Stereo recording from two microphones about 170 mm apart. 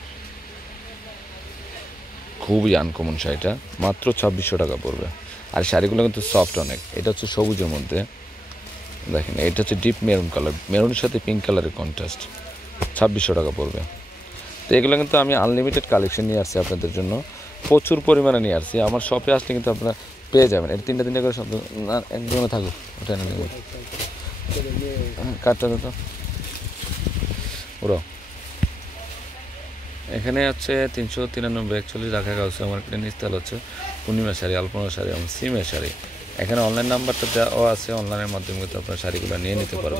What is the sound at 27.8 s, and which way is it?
Speech, 25° right (ahead or behind).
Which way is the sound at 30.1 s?
Centre (ahead or behind).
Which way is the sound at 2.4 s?
Centre (ahead or behind).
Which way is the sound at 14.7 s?
10° left (ahead or behind).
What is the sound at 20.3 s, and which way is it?
Speech, 15° left (ahead or behind).